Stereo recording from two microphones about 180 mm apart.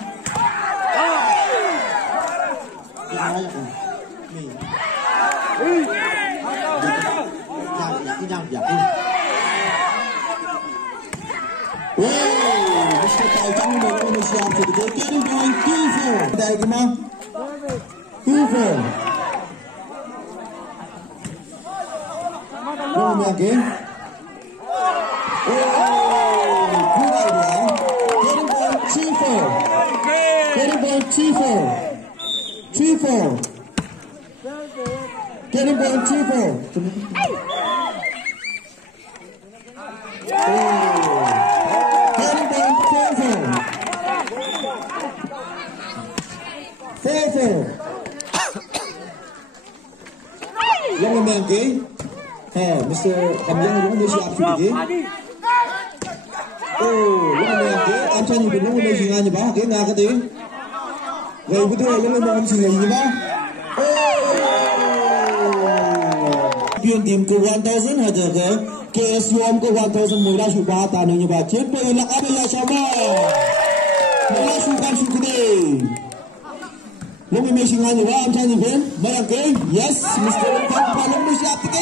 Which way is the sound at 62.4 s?
25° right (ahead or behind).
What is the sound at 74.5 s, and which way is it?
Speech, 40° right (ahead or behind).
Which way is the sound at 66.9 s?
40° right (ahead or behind).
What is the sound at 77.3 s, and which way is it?
A man's voice, 40° right (ahead or behind).